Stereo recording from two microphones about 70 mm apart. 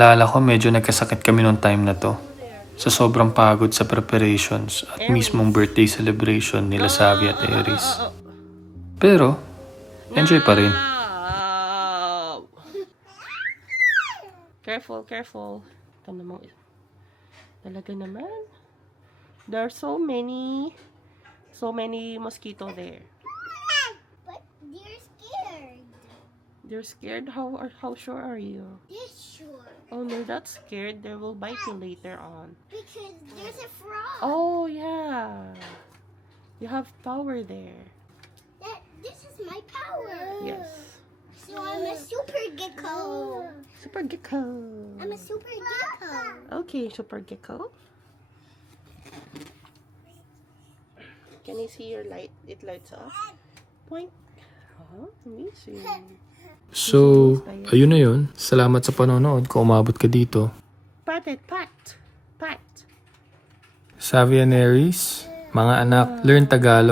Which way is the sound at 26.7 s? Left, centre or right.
Centre.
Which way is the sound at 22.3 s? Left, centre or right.
Centre.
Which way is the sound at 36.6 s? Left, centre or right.
Right.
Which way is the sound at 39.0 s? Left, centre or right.
Centre.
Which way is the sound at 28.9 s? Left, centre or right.
Centre.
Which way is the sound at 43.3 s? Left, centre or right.
Centre.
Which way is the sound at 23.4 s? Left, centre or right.
Centre.